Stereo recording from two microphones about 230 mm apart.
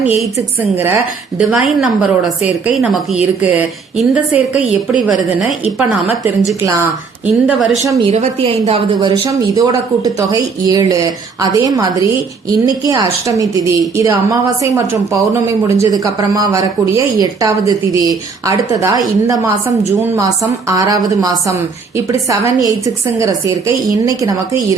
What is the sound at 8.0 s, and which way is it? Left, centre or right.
A woman's voice, right.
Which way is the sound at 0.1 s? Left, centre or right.
Centre.